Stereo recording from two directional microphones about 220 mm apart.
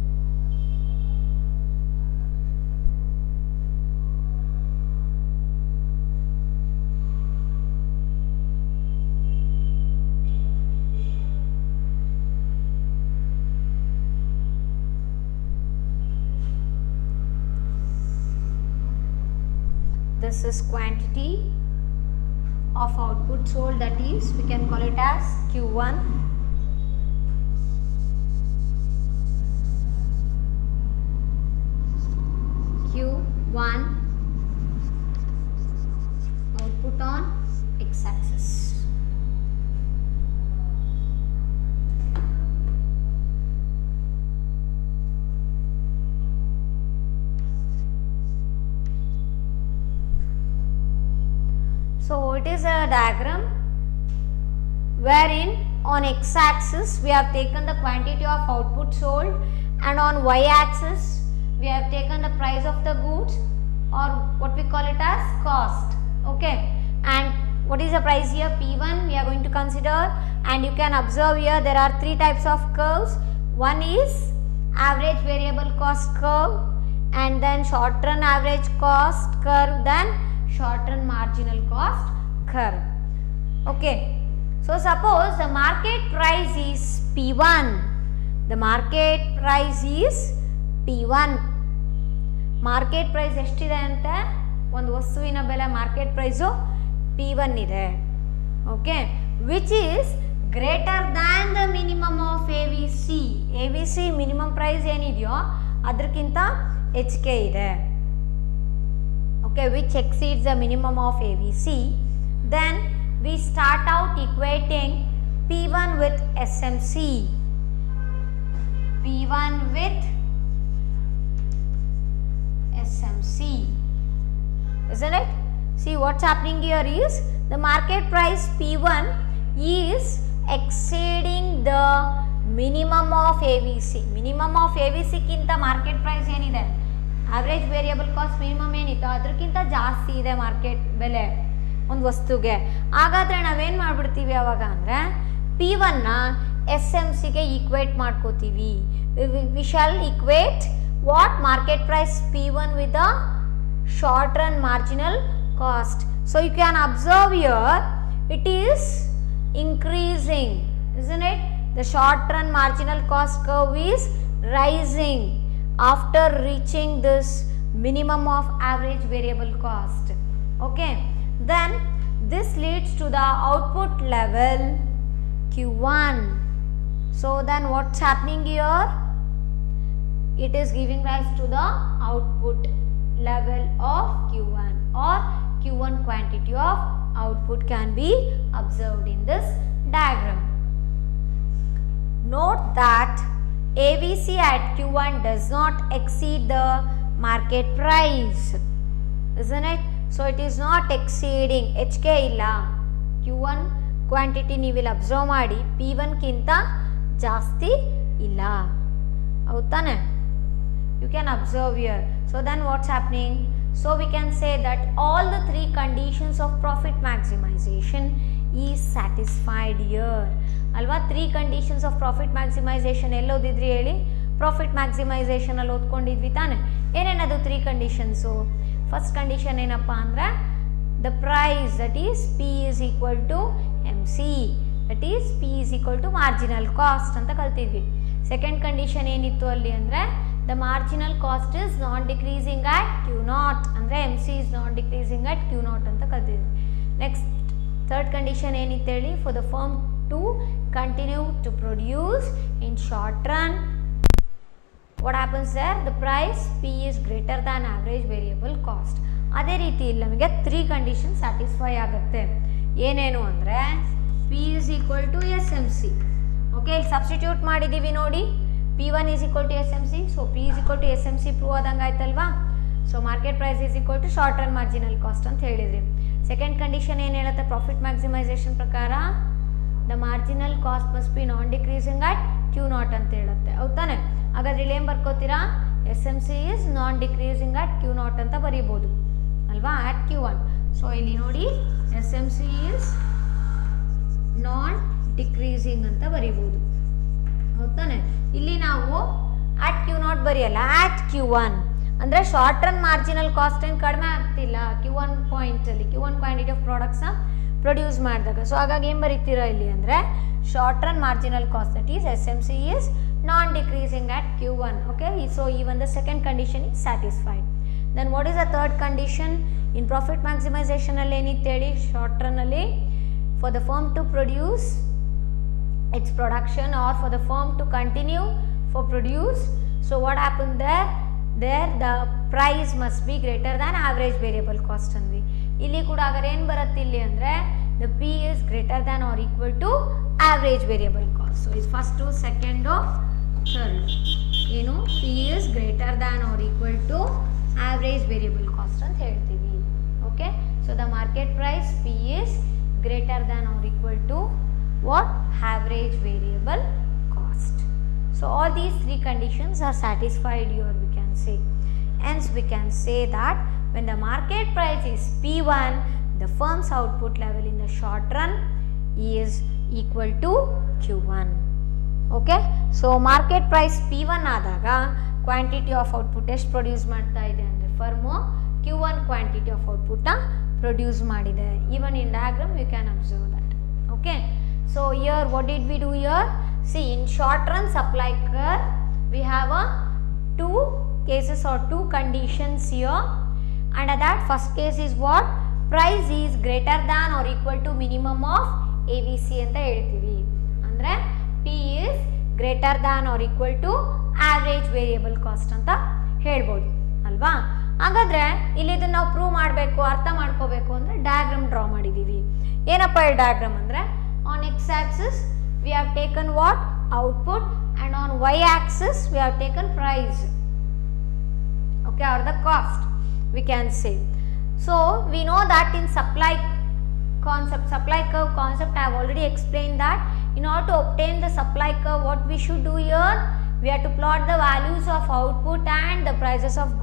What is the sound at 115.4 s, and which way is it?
A woman's voice, 10° left (ahead or behind).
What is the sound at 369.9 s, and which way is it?
A woman's voice, 15° left (ahead or behind).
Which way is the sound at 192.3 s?
15° left (ahead or behind).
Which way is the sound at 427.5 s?
10° left (ahead or behind).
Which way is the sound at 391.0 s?
10° left (ahead or behind).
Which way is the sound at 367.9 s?
15° left (ahead or behind).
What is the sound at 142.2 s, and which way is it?
A woman's voice, 10° left (ahead or behind).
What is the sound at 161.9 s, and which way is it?
A woman's voice, 15° left (ahead or behind).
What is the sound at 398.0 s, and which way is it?
A woman's voice, 25° left (ahead or behind).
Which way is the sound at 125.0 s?
10° left (ahead or behind).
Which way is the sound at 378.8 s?
15° left (ahead or behind).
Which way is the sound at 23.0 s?
20° left (ahead or behind).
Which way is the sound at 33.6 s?
10° left (ahead or behind).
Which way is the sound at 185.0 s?
10° left (ahead or behind).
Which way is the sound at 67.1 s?
10° left (ahead or behind).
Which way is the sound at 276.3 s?
15° left (ahead or behind).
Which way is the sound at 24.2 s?
15° left (ahead or behind).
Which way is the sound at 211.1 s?
10° left (ahead or behind).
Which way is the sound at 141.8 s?
25° left (ahead or behind).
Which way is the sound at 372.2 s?
10° left (ahead or behind).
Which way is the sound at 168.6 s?
15° left (ahead or behind).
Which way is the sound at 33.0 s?
25° left (ahead or behind).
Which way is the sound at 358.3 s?
10° left (ahead or behind).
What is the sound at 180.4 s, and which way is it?
A woman's voice, 10° left (ahead or behind).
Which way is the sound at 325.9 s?
15° left (ahead or behind).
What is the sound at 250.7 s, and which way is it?
A woman's voice, 10° left (ahead or behind).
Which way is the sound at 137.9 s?
10° left (ahead or behind).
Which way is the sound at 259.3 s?
15° left (ahead or behind).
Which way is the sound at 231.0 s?
15° left (ahead or behind).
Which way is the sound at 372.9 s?
20° left (ahead or behind).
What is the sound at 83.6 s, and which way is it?
A woman's voice, 10° left (ahead or behind).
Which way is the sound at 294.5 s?
15° left (ahead or behind).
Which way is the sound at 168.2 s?
25° left (ahead or behind).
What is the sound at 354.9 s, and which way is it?
A woman's voice, 15° left (ahead or behind).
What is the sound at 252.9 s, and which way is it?
Music, 15° left (ahead or behind).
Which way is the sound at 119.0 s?
10° left (ahead or behind).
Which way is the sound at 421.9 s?
15° left (ahead or behind).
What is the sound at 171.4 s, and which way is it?
A woman's voice, 10° left (ahead or behind).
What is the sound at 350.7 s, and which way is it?
A woman's voice, 15° left (ahead or behind).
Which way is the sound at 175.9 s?
10° left (ahead or behind).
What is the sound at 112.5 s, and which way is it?
A woman's voice, 10° left (ahead or behind).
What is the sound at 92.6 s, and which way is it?
A woman's voice, 10° left (ahead or behind).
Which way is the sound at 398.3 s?
10° left (ahead or behind).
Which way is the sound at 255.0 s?
15° left (ahead or behind).